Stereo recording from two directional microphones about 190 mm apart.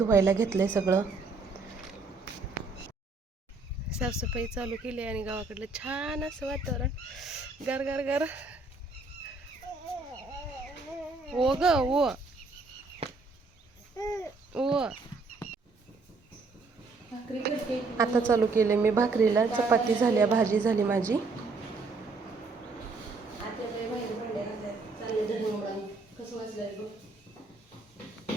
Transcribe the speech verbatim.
धुवायला घेतलंय सगळं, साफसफाई चालू केली आणि गावाकडलं छान असं वातावरण गार गार गार. ओ ग ओ ओ आता चालू केले मी भाकरीला. चपाती झाल्या, भाजी झाली माझी.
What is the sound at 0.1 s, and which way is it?
Speech, 15° right (ahead or behind).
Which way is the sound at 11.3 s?
Centre (ahead or behind).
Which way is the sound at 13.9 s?
15° left (ahead or behind).